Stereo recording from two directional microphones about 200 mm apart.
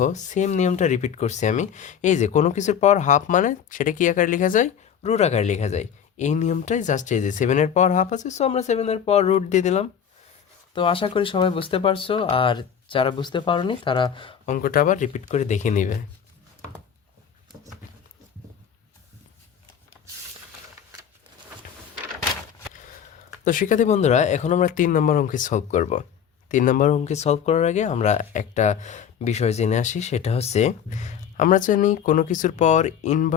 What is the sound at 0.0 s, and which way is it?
Speech, 35° left (ahead or behind).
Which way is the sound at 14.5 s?
45° left (ahead or behind).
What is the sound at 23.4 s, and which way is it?
Speech, 40° left (ahead or behind).